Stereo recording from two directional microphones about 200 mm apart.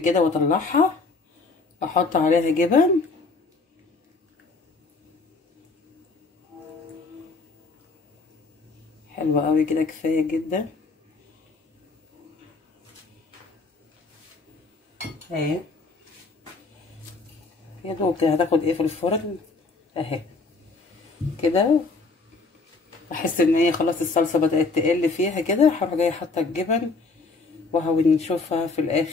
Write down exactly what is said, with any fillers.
كده واطلعها، احط عليها جبن حلوة قوي كده، كفاية جدا اهي. يا دوب كده هتاخد ايه في الفرن اهي كده. احس ان هي خلاص الصلصة بدأت تقل فيها كده، هروح جاية حاطة الجبن وهنشوفها في الاخر.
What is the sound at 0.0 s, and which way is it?
Speech, 40° left (ahead or behind).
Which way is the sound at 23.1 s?
45° left (ahead or behind).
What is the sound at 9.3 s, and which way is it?
Speech, 45° left (ahead or behind).